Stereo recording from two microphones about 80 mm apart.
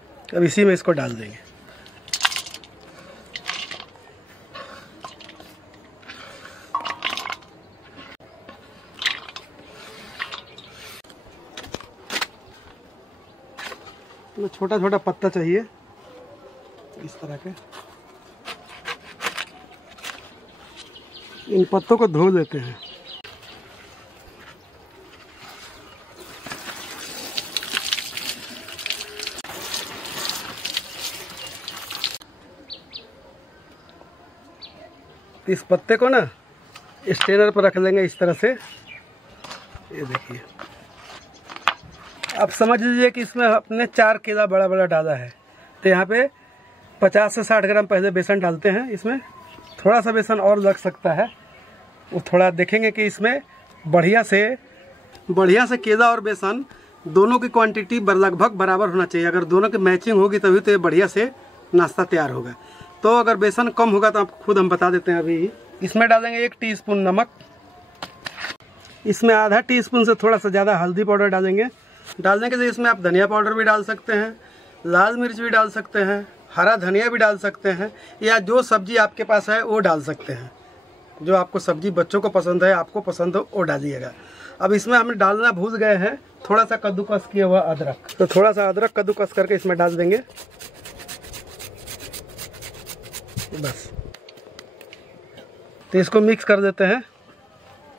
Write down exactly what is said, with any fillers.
अब इसी में इसको डाल देंगे। तो छोटा छोटा पत्ता चाहिए इस तरह के। इन पत्तों को धो लेते हैं। इस पत्ते को ना स्ट्रेनर पर रख लेंगे इस तरह से। ये देखिए, आप समझ लीजिए कि इसमें अपने चार केला बड़ा बड़ा डाला है। तो यहाँ पे पचास से साठ ग्राम पहले बेसन डालते हैं। इसमें थोड़ा सा बेसन और लग सकता है, वो थोड़ा देखेंगे कि इसमें बढ़िया से बढ़िया से केला और बेसन दोनों की क्वांटिटी लगभग बराबर होना चाहिए। अगर दोनों की मैचिंग होगी तभी तो ये बढ़िया से नाश्ता तैयार होगा। तो अगर बेसन कम होगा तो आपको खुद हम बता देते हैं। अभी इसमें डालेंगे एक टीस्पून नमक, इसमें आधा टीस्पून से थोड़ा सा ज़्यादा हल्दी पाउडर डालेंगे। डालने के लिए इसमें आप धनिया पाउडर भी डाल सकते हैं, लाल मिर्च भी डाल सकते हैं, हरा धनिया भी डाल सकते हैं, या जो सब्जी आपके पास है वो डाल सकते हैं। जो आपको सब्जी बच्चों को पसंद है, आपको पसंद हो, वो डालिएगा। अब इसमें हम डालना भूल गए हैं थोड़ा सा कद्दूकस किया हुआ अदरक। तो थोड़ा सा अदरक कद्दूकस करके इसमें डाल देंगे बस। तो इसको मिक्स कर देते हैं।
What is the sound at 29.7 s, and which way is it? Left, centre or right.
Water, centre.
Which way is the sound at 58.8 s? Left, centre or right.
Centre.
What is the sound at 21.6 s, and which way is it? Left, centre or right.
Speech, left.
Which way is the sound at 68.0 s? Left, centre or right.
Right.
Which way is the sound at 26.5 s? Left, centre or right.
Centre.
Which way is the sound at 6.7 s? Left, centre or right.
Centre.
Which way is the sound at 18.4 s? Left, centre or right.
Centre.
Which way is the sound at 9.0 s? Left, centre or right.
Centre.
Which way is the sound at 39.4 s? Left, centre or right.
Centre.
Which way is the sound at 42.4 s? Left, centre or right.
Right.